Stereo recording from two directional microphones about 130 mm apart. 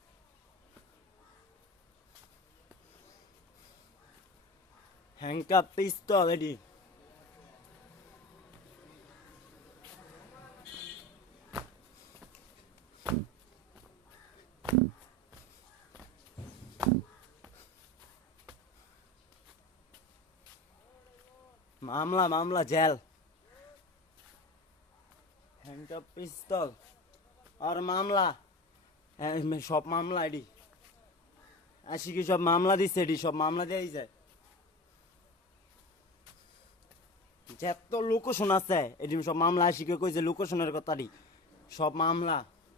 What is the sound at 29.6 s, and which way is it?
A man's voice, 25° left (ahead or behind).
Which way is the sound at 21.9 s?
20° left (ahead or behind).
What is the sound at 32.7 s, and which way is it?
A man's voice, 30° left (ahead or behind).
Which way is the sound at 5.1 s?
35° left (ahead or behind).